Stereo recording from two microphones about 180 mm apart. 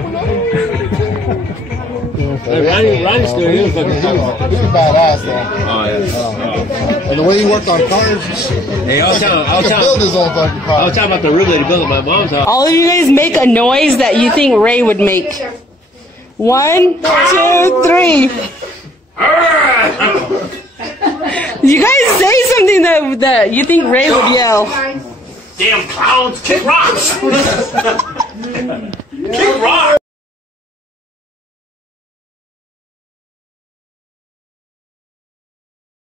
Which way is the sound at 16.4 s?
15° left (ahead or behind).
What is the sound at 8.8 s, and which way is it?
Speech, 55° left (ahead or behind).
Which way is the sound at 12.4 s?
20° left (ahead or behind).